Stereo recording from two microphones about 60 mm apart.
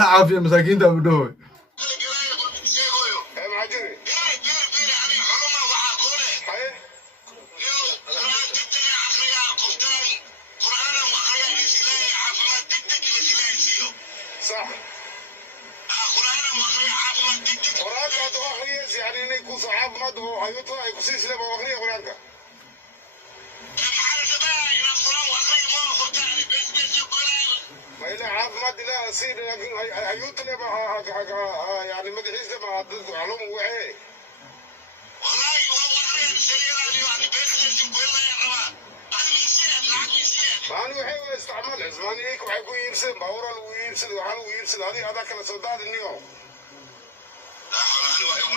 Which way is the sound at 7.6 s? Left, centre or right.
Left.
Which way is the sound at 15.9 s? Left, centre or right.
Left.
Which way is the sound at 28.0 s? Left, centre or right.
Left.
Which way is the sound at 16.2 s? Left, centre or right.
Left.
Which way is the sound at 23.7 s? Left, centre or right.
Left.